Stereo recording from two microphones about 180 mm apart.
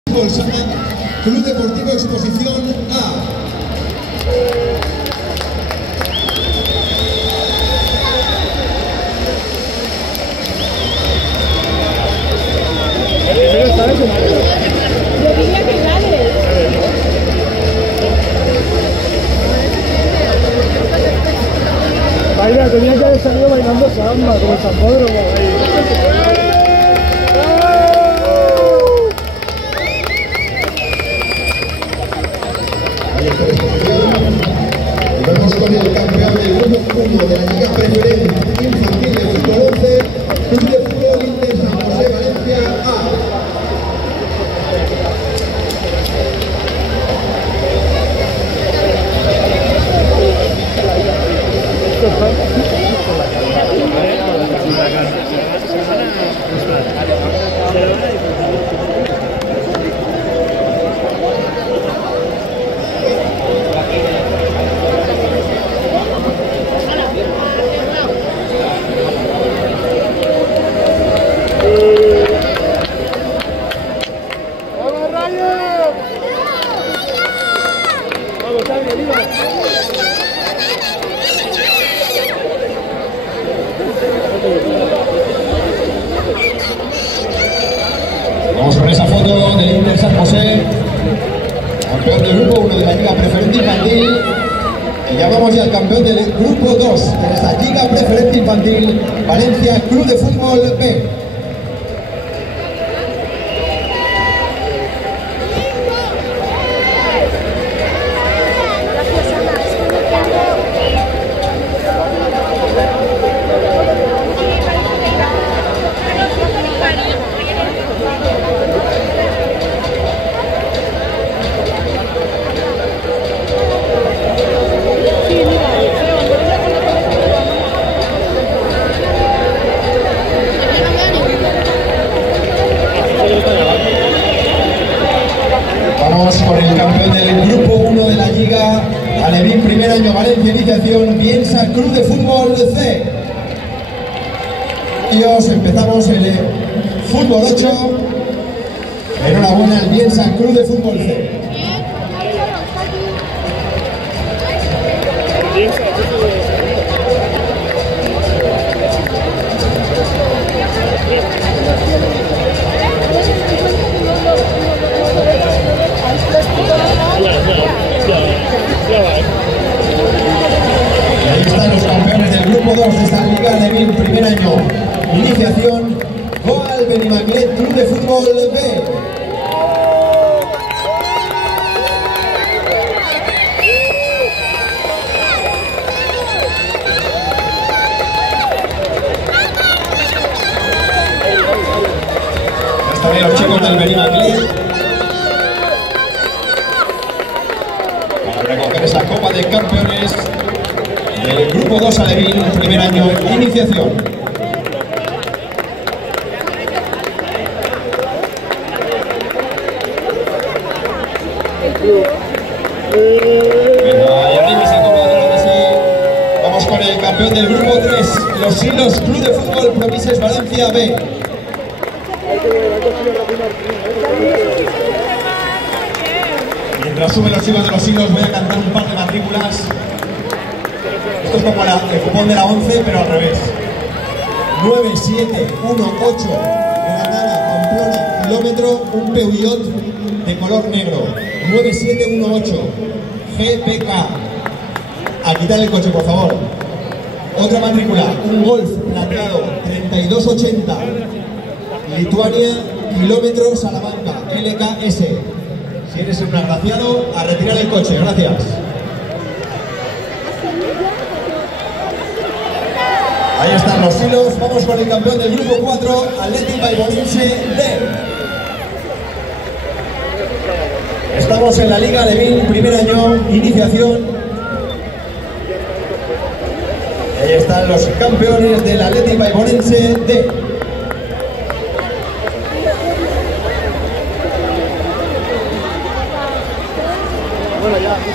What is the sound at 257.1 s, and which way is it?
A man's voice, 20° right (ahead or behind).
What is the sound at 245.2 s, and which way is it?
A man's voice, 30° right (ahead or behind).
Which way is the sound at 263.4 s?
15° right (ahead or behind).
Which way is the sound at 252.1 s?
25° right (ahead or behind).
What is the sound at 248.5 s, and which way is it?
A man's voice, 25° right (ahead or behind).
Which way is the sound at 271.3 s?
15° right (ahead or behind).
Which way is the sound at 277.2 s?
10° right (ahead or behind).